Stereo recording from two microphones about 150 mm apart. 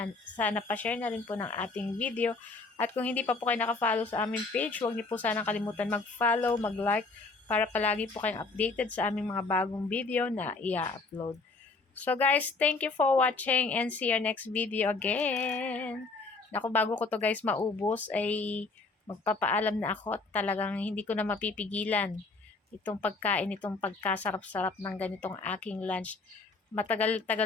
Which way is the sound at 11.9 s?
10° left (ahead or behind).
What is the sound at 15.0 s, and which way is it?
Music, 10° left (ahead or behind).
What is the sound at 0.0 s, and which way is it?
Speech, 10° left (ahead or behind).